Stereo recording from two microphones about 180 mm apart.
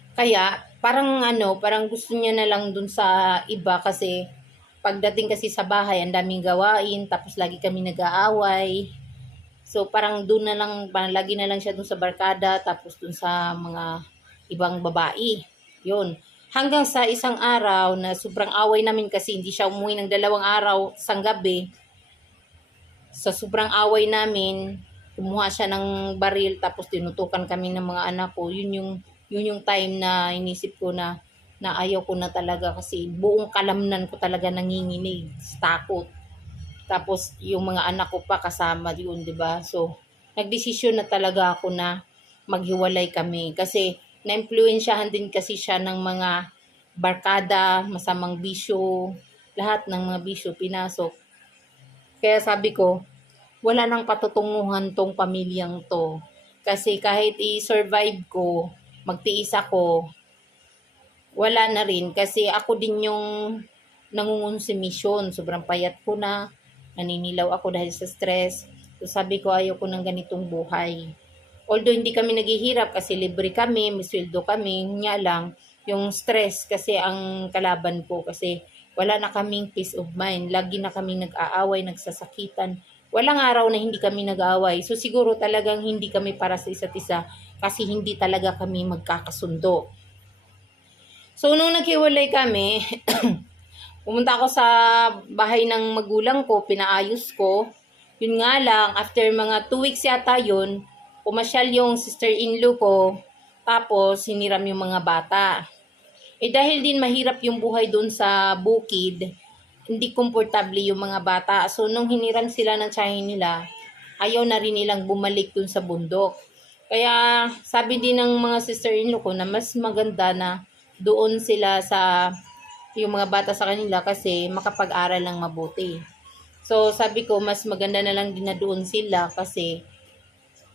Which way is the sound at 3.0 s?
35° left (ahead or behind).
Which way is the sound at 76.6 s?
35° left (ahead or behind).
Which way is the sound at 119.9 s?
35° left (ahead or behind).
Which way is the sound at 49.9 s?
10° left (ahead or behind).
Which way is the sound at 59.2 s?
35° left (ahead or behind).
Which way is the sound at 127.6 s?
30° left (ahead or behind).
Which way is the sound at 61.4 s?
35° left (ahead or behind).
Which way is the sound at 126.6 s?
30° left (ahead or behind).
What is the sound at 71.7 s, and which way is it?
Speech, 35° left (ahead or behind).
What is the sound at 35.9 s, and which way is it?
Speech, 10° left (ahead or behind).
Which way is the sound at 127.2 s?
5° left (ahead or behind).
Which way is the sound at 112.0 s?
35° left (ahead or behind).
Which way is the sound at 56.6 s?
35° left (ahead or behind).